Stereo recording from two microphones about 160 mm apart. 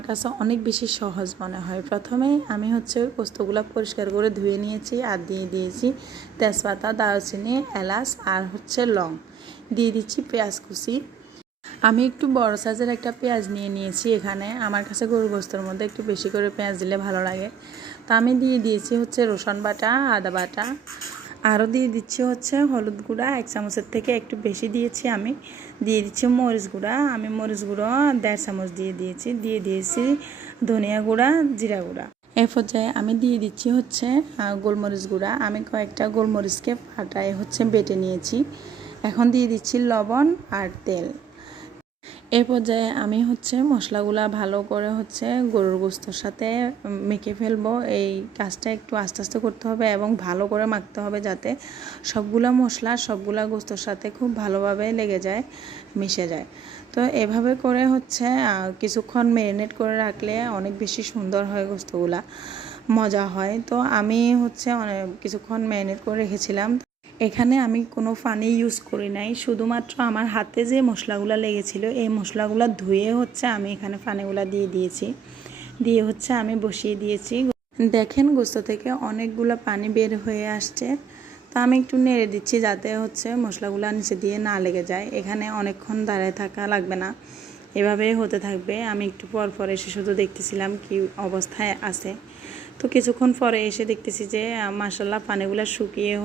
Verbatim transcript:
কাছে অনেক বেশি সহজ মনে হয়। প্রথমেই আমি হচ্ছে পোস্তগুলো পরিষ্কার করে ধুয়ে নিয়েছি আর দিয়ে দিয়েছি তেজপাতা, দারুচিনি, এলাচ আর হচ্ছে লং। দিয়ে দিচ্ছি পেঁয়াজ কুচি। আমি একটু বড় সাইজের একটা পেঁয়াজ নিয়ে নিয়েছি এখানে। আমার কাছে গরুর গোশতের মধ্যে একটু বেশি করে পেঁয়াজ দিলে ভালো লাগে। তো আমি দিয়ে দিয়েছি হচ্ছে রসুন বাটা, আদা বাটা, আরও দিয়ে দিচ্ছি হচ্ছে হলুদ গুঁড়া এক চামচের থেকে একটু বেশি দিয়েছি। আমি দিয়ে দিচ্ছি মরিচ গুঁড়া, আমি মরিচ গুঁড়ো দেড় চামচ দিয়ে দিয়েছি। দিয়ে দিয়েছি ধনিয়া গুঁড়া, জিরা গুঁড়া। এ পর্যায়ে আমি দিয়ে দিচ্ছি হচ্ছে গোলমরিচ গুঁড়া। আমি কয়েকটা গোলমরিচকে ফাটায় হচ্ছে বেটে নিয়েছি। এখন দিয়ে দিচ্ছি লবণ আর তেল। এ পর্যায়ে আমি হচ্ছে মশলাগুলা ভালো করে হচ্ছে গরুর গোশতের সাথে মেখে ফেলবো। এই কাজটা একটু আস্তে আস্তে করতে হবে এবং ভালো করে মাখতে হবে যাতে সবগুলা মশলা সবগুলা গোশতের সাথে খুব ভালোভাবে লেগে যায়, মিশে যায়। তো এভাবে করে হচ্ছে কিছুক্ষণ ম্যারিনেট করে রাখলে অনেক বেশি সুন্দর হয়, গোশতগুলা মজা হয়। তো আমি হচ্ছে অনেক কিছুক্ষণ ম্যারিনেট করে রেখেছিলাম। এখানে আমি কোনো পানি ইউজ করি নাই, শুধুমাত্র আমার হাতে যে মশলাগুলো লেগেছিল এই মশলাগুলো ধুয়ে হচ্ছে আমি এখানে পানিগুলো দিয়ে দিয়েছি। দিয়ে হচ্ছে আমি বসিয়ে দিয়েছি। দেখেন গোশত থেকে অনেকগুলো পানি বের হয়ে আসছে। তো আমি একটু নেড়ে দিচ্ছি যাতে হচ্ছে মশলাগুলো নিচে দিয়ে না লেগে যায়। এখানে অনেকক্ষণ দাঁড়িয়ে থাকা লাগবে না, এভাবেই হতে থাকবে। আমি একটু পর পর এসে শুধু দেখতেছিলাম কি অবস্থায় আছে। তো কিছুক্ষণ পরে এসে দেখতেছি যে মাশাআল্লাহ পানিগুলো শুকিয়ে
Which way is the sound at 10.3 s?
25° right (ahead or behind).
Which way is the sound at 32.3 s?
40° right (ahead or behind).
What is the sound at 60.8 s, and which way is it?
A woman's voice, centre (ahead or behind).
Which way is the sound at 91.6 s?
15° right (ahead or behind).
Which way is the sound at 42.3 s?
35° right (ahead or behind).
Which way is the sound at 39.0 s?
25° right (ahead or behind).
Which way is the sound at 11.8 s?
40° right (ahead or behind).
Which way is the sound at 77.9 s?
25° right (ahead or behind).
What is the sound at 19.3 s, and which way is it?
A woman's voice, 20° right (ahead or behind).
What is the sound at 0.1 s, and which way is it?
A woman's voice, 30° right (ahead or behind).